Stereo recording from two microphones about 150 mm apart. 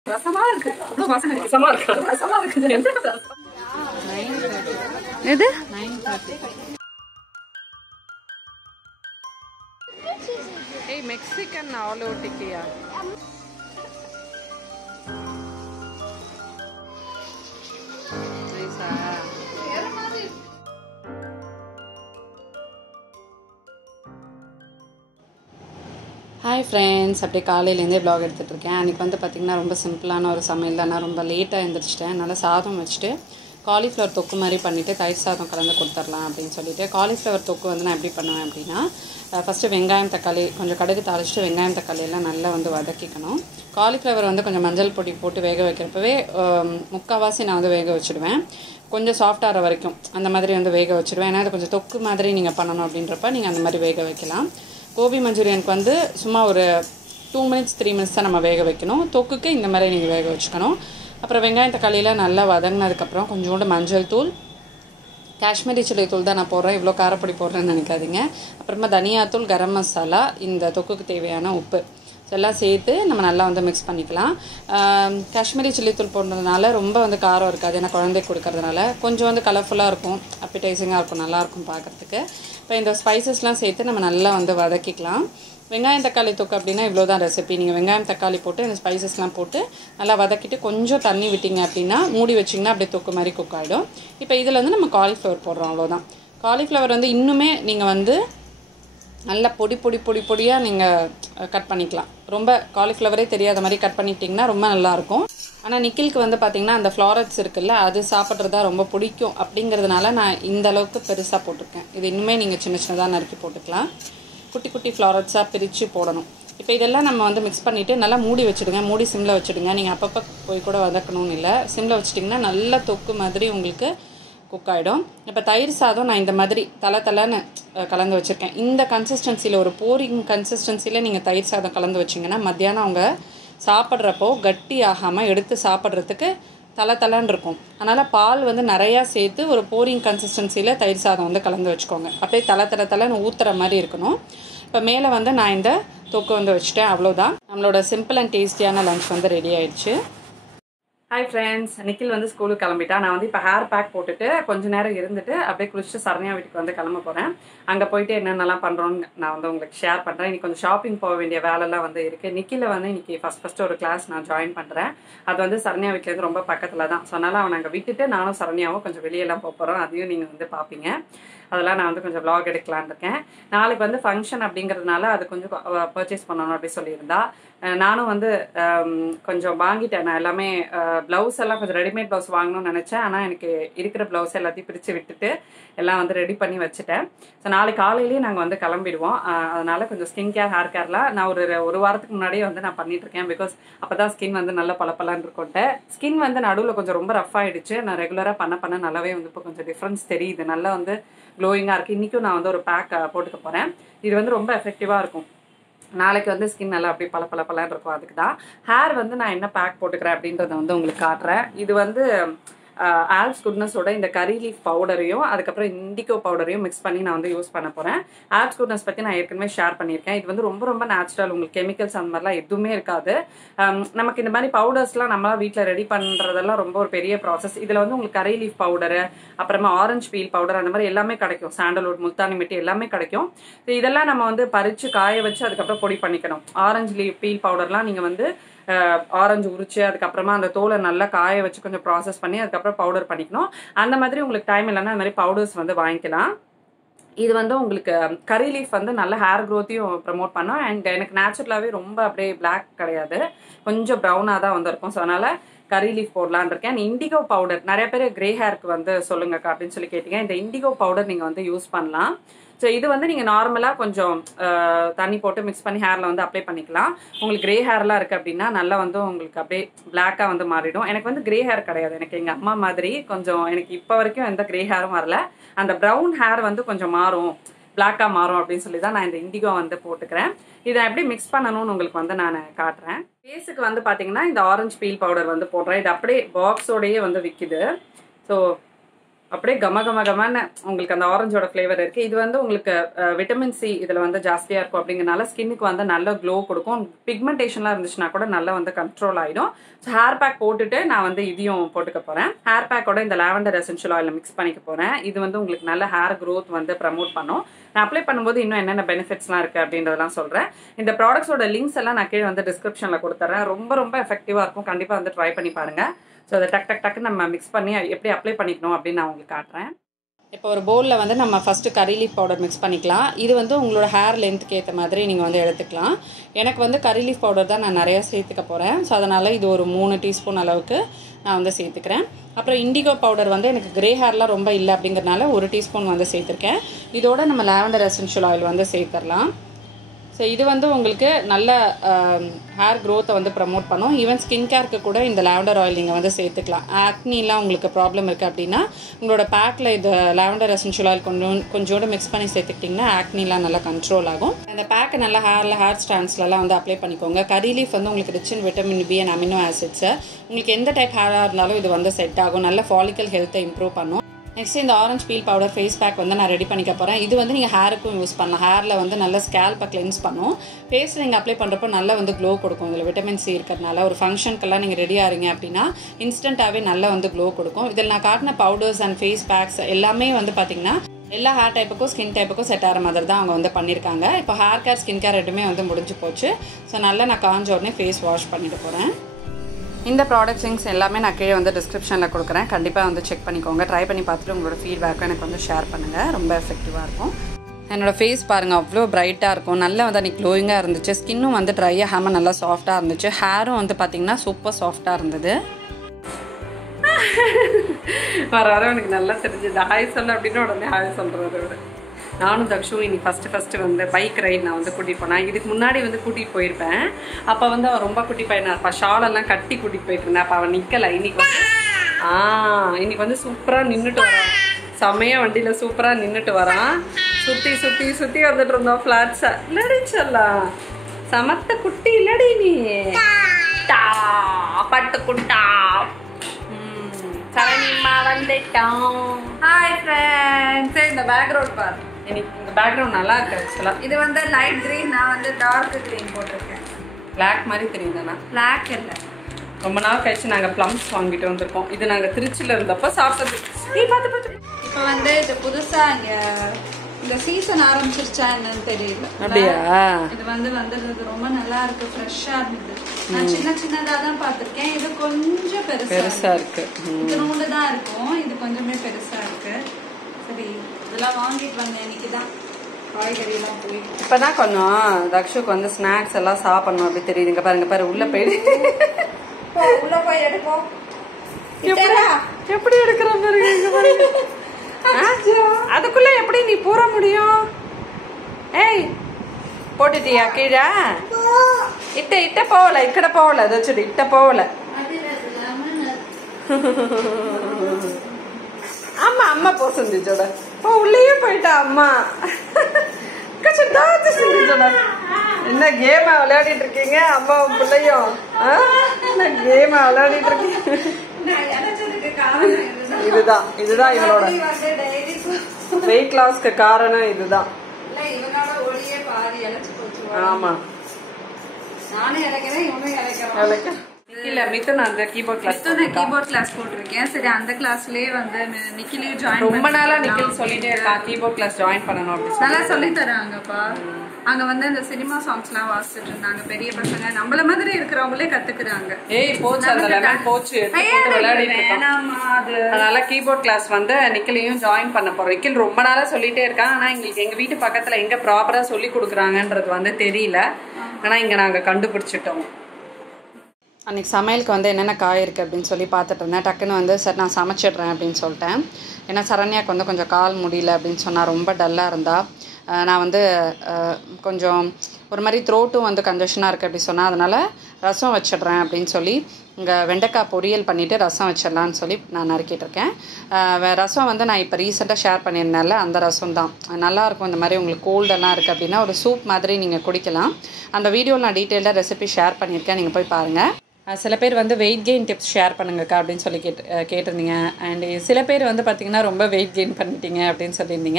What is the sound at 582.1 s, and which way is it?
Speech, 10° right (ahead or behind).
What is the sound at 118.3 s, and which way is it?
A woman's voice, 40° right (ahead or behind).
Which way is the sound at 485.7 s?
Centre (ahead or behind).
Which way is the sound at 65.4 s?
35° right (ahead or behind).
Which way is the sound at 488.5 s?
5° right (ahead or behind).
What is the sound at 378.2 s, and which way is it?
A woman's voice, 55° right (ahead or behind).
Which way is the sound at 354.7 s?
55° right (ahead or behind).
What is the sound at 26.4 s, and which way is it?
A woman's voice, 35° right (ahead or behind).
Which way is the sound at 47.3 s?
40° right (ahead or behind).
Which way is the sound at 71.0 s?
40° right (ahead or behind).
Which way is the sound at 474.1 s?
Centre (ahead or behind).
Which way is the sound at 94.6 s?
35° right (ahead or behind).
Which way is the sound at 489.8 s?
5° right (ahead or behind).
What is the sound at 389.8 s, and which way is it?
A woman's voice, 5° right (ahead or behind).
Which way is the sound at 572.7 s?
10° right (ahead or behind).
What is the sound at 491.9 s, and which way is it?
A woman's voice, centre (ahead or behind).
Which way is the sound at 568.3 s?
10° right (ahead or behind).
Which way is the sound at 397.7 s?
Centre (ahead or behind).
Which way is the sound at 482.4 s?
5° right (ahead or behind).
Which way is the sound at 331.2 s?
50° right (ahead or behind).